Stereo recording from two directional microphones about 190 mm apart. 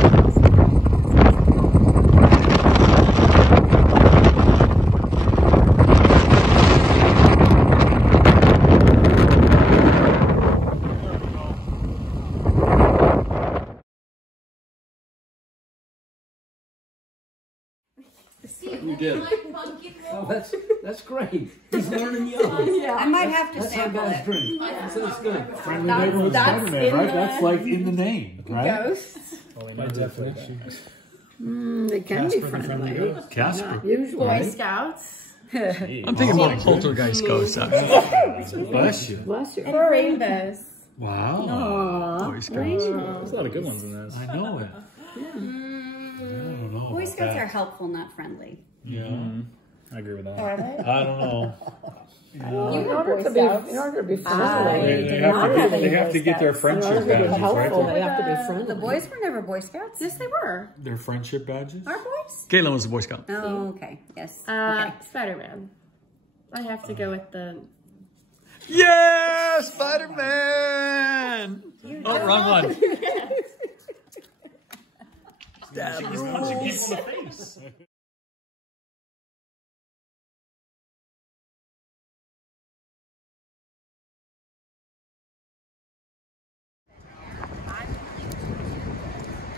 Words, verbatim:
You did. Oh, that's that's great. He's learning young. Yeah, I might have to that's sample how guys it. Drink. That sounds good. Friendly neighborhood Spider-Man, right? That's like in the name, right? Ghosts. Well, we know by definition. Mm, they can Casper be friendly. friendly Casper. Usually. Boy Scouts. I'm thinking more poltergeist ghosts. Bless you. Bless you. And rainbows. Wow. Aww. Boy Scouts. There's a lot of good ones in this. I know it. Yeah. I don't know. Boy Scouts are helpful, not friendly. Yeah, mm-hmm. I agree with that. Are they? I don't know. Yeah. You in order to be, in order to be friendly, they, they have to, get, they have to get their friendship badges, right? They have to be friendly. The boys were never Boy Scouts. Yes, they were. Their friendship badges. Our boys. Caitlin was a Boy Scout. Oh, okay. Yes. Uh, okay. Spider-Man. I have to go with the. Yeah, Spider-Man. Oh, wrong one. Stab rules. He's punching people in the face.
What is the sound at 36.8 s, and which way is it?
Speech, 25° left (ahead or behind).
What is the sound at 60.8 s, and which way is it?
Speech, 35° left (ahead or behind).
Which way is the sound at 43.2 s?
20° right (ahead or behind).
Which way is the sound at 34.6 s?
10° left (ahead or behind).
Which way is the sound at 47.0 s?
45° left (ahead or behind).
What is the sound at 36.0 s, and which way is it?
Speech, 15° left (ahead or behind).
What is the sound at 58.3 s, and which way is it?
A woman's voice, 20° right (ahead or behind).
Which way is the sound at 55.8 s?
50° left (ahead or behind).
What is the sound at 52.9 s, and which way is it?
A woman's voice, 10° right (ahead or behind).